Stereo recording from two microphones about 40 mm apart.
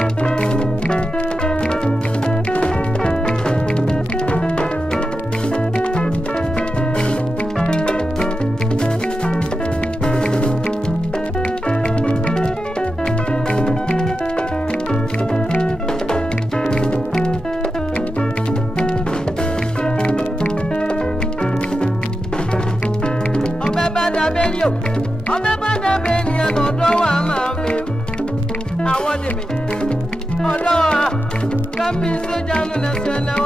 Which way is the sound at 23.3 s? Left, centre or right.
Centre.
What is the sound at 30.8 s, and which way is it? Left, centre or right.
Music, centre.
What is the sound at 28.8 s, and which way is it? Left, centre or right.
Music, left.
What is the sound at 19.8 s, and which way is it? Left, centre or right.
Music, left.